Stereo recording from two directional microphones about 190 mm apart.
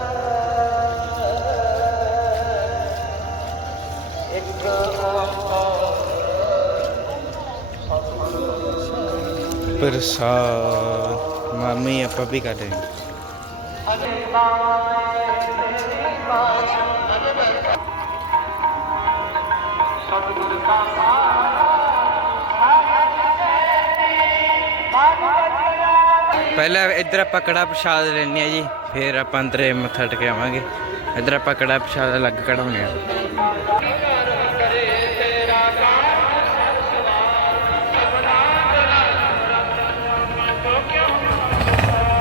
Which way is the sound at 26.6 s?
Centre (ahead or behind).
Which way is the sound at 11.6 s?
Centre (ahead or behind).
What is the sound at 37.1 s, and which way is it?
Music, 60° left (ahead or behind).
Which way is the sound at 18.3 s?
25° right (ahead or behind).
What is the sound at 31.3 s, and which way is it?
A man's voice, centre (ahead or behind).